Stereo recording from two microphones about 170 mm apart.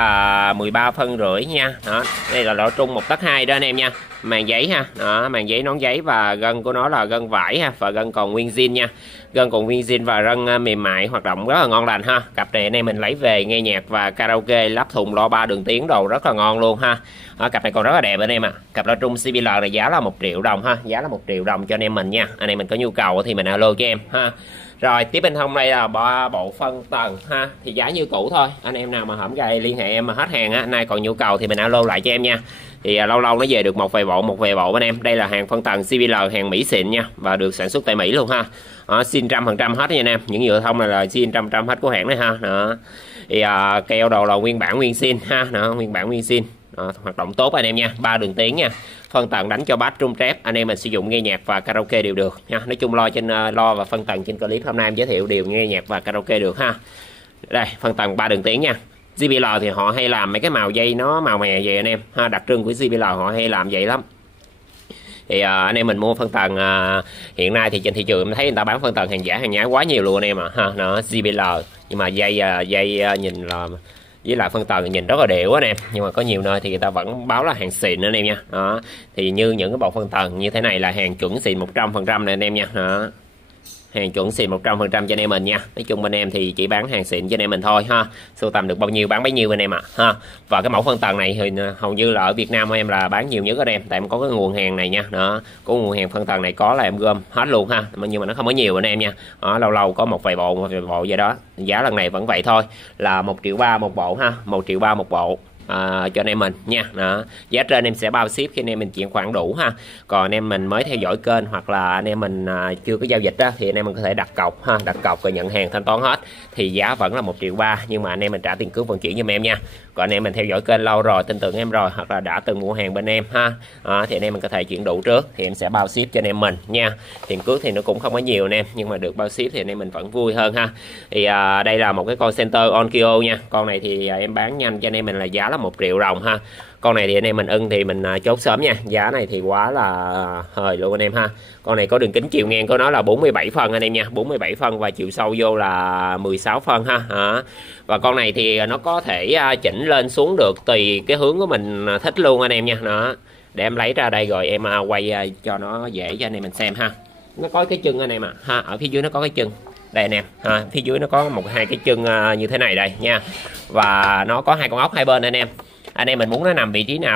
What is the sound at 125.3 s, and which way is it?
Speech, 20° right (ahead or behind).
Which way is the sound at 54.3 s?
15° right (ahead or behind).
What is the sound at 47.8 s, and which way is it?
Speech, 5° left (ahead or behind).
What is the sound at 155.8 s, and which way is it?
Speech, 5° left (ahead or behind).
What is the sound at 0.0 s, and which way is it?
Speech, 5° right (ahead or behind).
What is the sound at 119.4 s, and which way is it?
Speech, 5° right (ahead or behind).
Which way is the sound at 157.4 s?
20° left (ahead or behind).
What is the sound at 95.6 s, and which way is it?
Speech, 10° left (ahead or behind).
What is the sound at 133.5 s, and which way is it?
Speech, 20° left (ahead or behind).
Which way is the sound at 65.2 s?
5° left (ahead or behind).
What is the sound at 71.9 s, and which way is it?
Speech, 10° left (ahead or behind).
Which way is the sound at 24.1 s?
25° left (ahead or behind).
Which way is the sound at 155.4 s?
15° left (ahead or behind).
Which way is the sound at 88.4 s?
5° right (ahead or behind).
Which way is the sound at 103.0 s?
10° right (ahead or behind).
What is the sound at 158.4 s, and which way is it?
Speech, 5° left (ahead or behind).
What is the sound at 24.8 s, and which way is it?
Speech, 10° left (ahead or behind).